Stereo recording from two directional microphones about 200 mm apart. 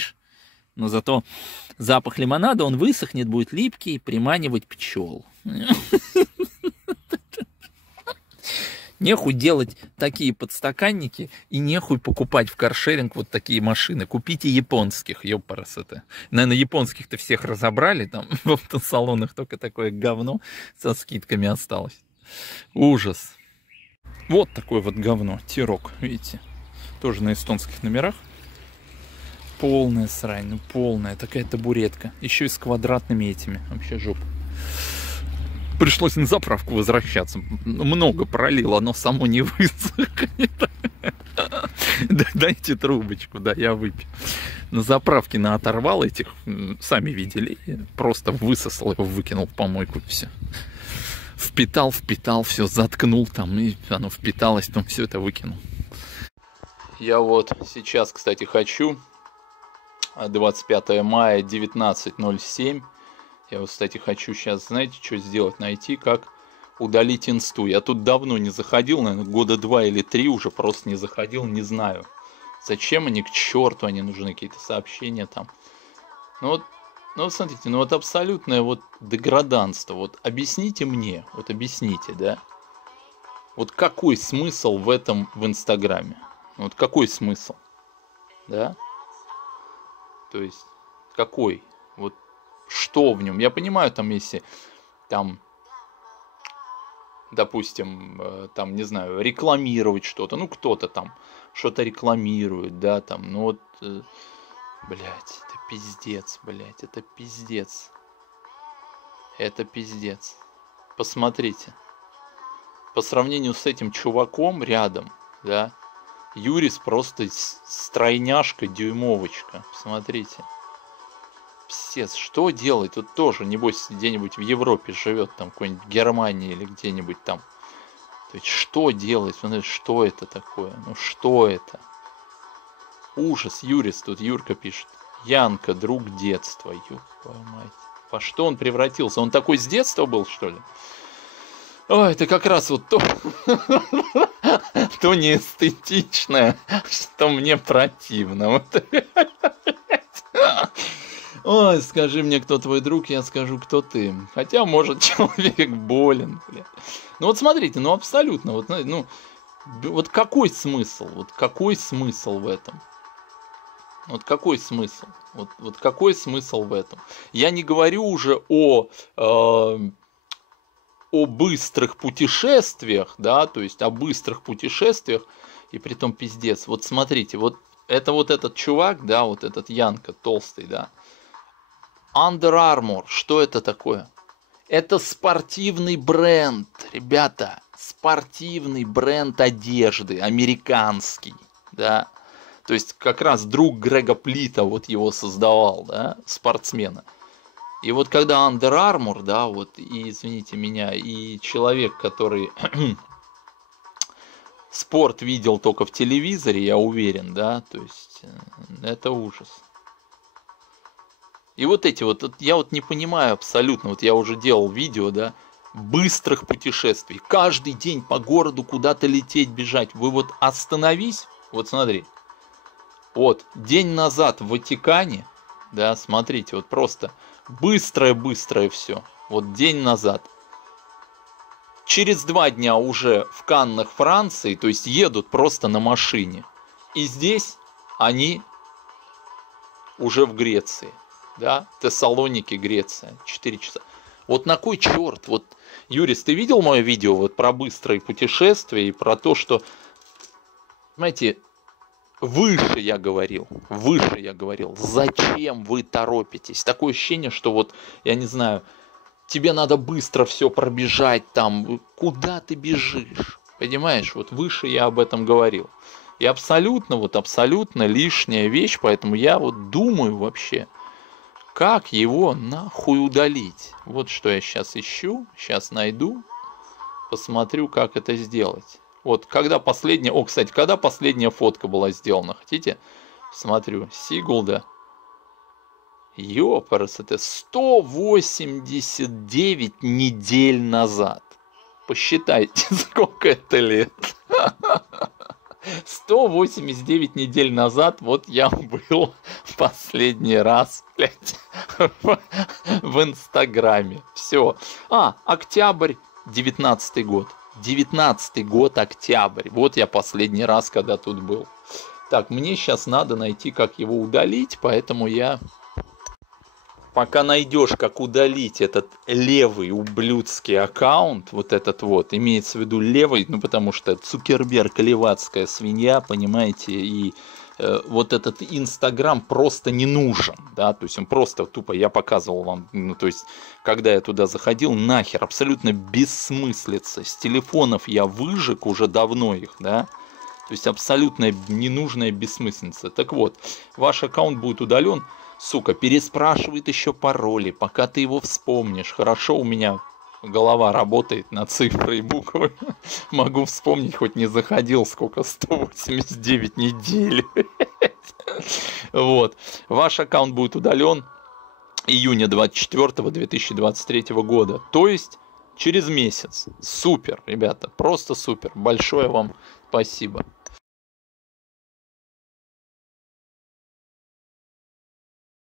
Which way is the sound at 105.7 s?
45° left (ahead or behind).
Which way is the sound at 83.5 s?
40° left (ahead or behind).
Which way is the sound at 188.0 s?
45° left (ahead or behind).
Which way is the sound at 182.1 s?
45° left (ahead or behind).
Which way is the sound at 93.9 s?
45° left (ahead or behind).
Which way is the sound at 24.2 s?
5° right (ahead or behind).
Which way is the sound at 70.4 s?
40° left (ahead or behind).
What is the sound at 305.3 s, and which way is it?
Speech, 50° left (ahead or behind).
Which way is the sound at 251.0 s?
35° left (ahead or behind).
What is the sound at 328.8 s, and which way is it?
Speech, 25° left (ahead or behind).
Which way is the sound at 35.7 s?
10° right (ahead or behind).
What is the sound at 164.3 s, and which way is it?
Speech, 40° left (ahead or behind).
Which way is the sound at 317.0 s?
30° left (ahead or behind).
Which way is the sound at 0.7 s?
5° left (ahead or behind).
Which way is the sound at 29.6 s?
5° left (ahead or behind).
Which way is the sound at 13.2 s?
15° right (ahead or behind).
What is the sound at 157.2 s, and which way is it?
Speech, 40° left (ahead or behind).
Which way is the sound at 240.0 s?
35° left (ahead or behind).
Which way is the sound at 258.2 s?
30° left (ahead or behind).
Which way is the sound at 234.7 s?
45° left (ahead or behind).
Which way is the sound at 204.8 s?
40° left (ahead or behind).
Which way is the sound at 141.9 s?
45° left (ahead or behind).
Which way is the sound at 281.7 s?
40° left (ahead or behind).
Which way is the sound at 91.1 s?
50° left (ahead or behind).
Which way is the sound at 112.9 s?
40° left (ahead or behind).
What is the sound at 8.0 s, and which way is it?
Speech, 15° right (ahead or behind).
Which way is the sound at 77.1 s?
40° left (ahead or behind).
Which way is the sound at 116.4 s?
40° left (ahead or behind).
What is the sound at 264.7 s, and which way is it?
Speech, 45° left (ahead or behind).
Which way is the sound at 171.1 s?
40° left (ahead or behind).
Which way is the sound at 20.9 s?
15° right (ahead or behind).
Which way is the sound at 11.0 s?
15° right (ahead or behind).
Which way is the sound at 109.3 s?
45° left (ahead or behind).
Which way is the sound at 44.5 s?
20° right (ahead or behind).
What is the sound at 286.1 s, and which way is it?
Speech, 40° left (ahead or behind).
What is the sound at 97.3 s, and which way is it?
Speech, 40° left (ahead or behind).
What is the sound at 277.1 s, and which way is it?
Speech, 40° left (ahead or behind).